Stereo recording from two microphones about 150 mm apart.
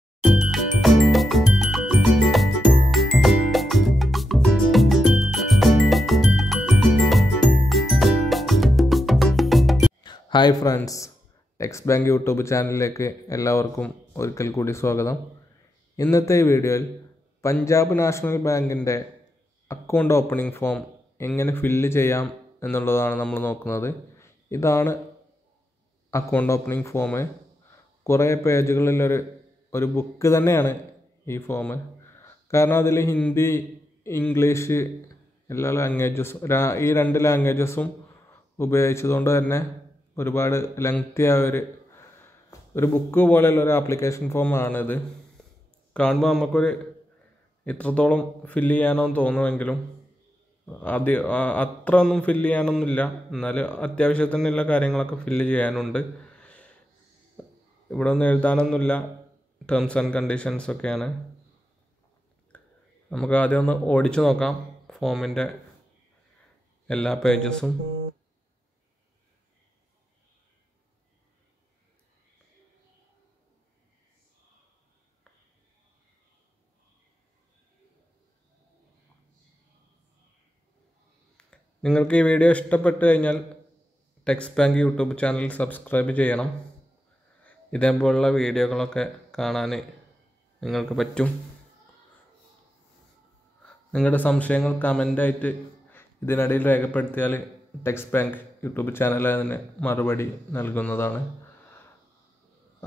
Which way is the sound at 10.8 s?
20° left (ahead or behind).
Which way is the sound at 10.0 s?
30° left (ahead or behind).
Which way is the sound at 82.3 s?
10° left (ahead or behind).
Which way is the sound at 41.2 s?
15° left (ahead or behind).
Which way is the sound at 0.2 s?
Centre (ahead or behind).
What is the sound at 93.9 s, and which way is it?
A man's voice, 10° left (ahead or behind).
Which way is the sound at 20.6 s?
15° left (ahead or behind).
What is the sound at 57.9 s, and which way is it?
Speech, 5° left (ahead or behind).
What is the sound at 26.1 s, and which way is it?
A man's voice, 20° left (ahead or behind).